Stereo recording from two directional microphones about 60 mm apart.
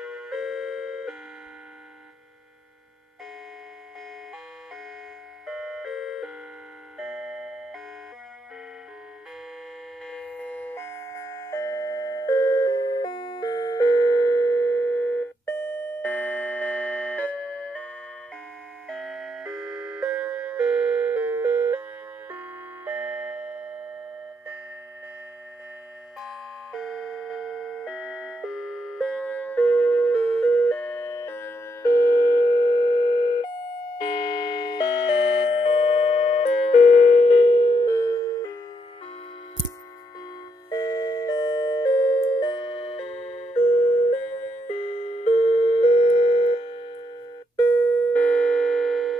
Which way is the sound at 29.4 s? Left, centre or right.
Left.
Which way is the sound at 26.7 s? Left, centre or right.
Centre.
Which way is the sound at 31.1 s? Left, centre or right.
Left.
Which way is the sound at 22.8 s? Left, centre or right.
Right.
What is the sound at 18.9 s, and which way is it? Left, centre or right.
Clock, centre.